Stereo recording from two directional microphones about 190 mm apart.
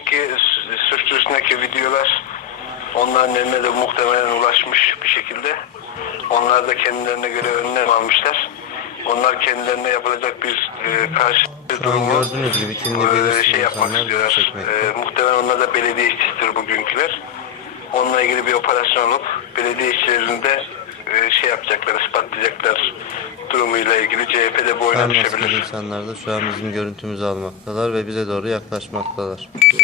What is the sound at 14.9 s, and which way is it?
Speech, 45° left (ahead or behind).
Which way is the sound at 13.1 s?
45° left (ahead or behind).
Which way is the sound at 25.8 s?
5° right (ahead or behind).